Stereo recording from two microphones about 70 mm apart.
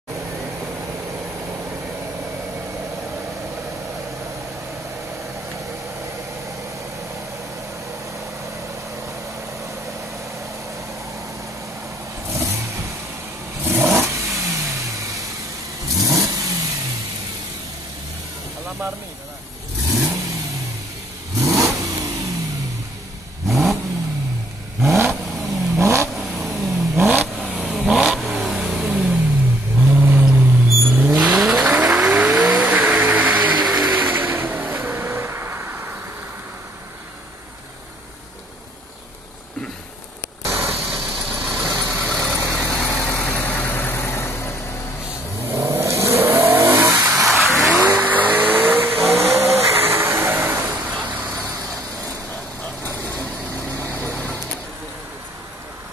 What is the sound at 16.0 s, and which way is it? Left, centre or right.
Vehicle, right.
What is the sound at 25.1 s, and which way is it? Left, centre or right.
Vehicle, centre.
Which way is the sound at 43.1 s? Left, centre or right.
Left.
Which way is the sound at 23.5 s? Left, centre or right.
Centre.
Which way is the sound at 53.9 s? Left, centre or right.
Left.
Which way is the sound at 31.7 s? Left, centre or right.
Centre.